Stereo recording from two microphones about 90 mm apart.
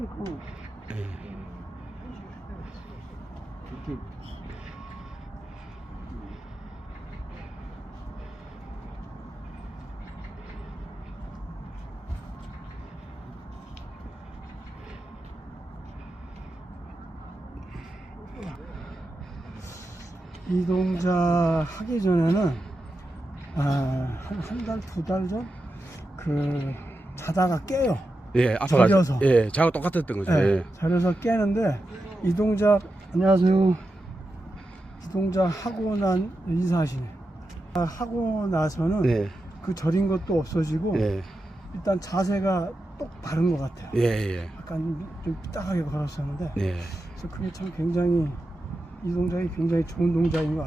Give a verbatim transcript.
이 동작 하기 전에는 아, 한 달, 두 달 전 그 자다가 깨요. 예, 아파가지고. 자려서. 예, 자고 똑같았던 거죠. 예, 예. 자려서 깨는데 이 동작, 안녕하세요. 이 동작 하고 난 인사하시네. 하고 나서는 예. 그 저린 것도 없어지고 예. 일단 자세가 똑 바른 것 같아요. 예, 예. 약간 좀 삐딱하게 걸었었는데 예. 그래서 그게 참 굉장히 이 동작이 굉장히 좋은 동작인 것 같아요.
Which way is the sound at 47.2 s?
40° left (ahead or behind).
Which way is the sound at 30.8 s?
30° left (ahead or behind).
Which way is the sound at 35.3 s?
40° left (ahead or behind).